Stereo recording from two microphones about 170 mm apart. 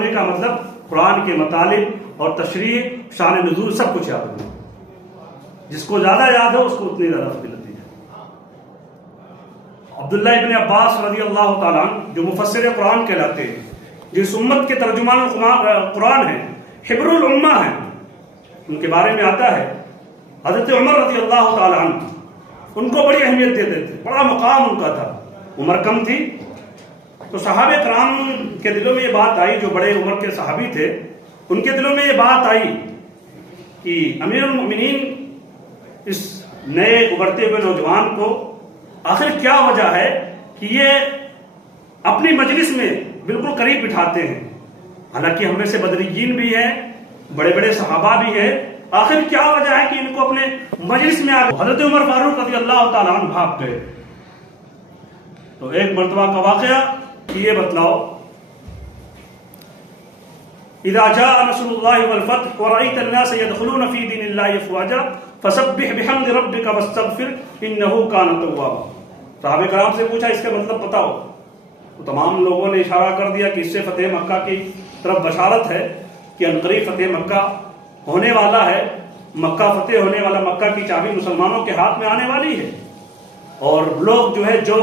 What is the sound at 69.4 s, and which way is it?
A man's voice, 15° left (ahead or behind).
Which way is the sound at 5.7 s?
15° left (ahead or behind).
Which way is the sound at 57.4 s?
20° left (ahead or behind).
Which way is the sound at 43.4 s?
15° left (ahead or behind).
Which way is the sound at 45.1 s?
15° left (ahead or behind).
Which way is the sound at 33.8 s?
15° left (ahead or behind).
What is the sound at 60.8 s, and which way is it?
A man's voice, 15° left (ahead or behind).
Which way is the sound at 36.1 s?
15° left (ahead or behind).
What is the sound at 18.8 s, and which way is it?
A man's voice, 15° left (ahead or behind).